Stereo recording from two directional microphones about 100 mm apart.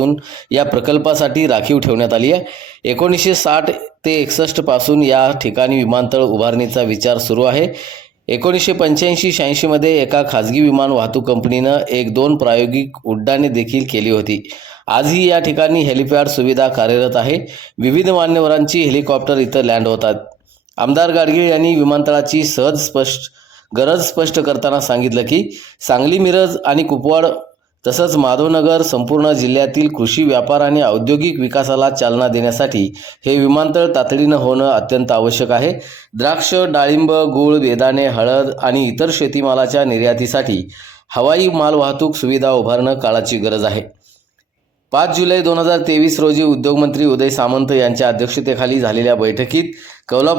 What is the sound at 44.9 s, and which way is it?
Speech, 35° right (ahead or behind).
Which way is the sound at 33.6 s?
30° right (ahead or behind).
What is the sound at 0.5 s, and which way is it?
Speech, 45° right (ahead or behind).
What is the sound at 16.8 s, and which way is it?
A man's voice, 40° right (ahead or behind).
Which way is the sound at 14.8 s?
40° right (ahead or behind).